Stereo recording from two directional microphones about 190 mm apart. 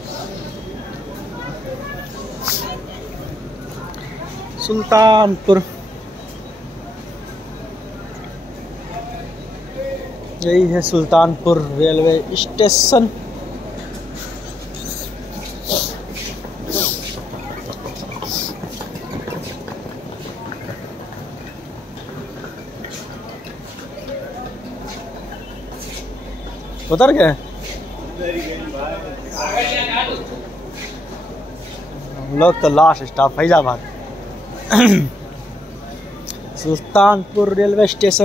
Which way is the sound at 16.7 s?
10° left (ahead or behind).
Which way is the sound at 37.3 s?
5° right (ahead or behind).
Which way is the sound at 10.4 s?
5° right (ahead or behind).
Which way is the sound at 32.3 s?
5° left (ahead or behind).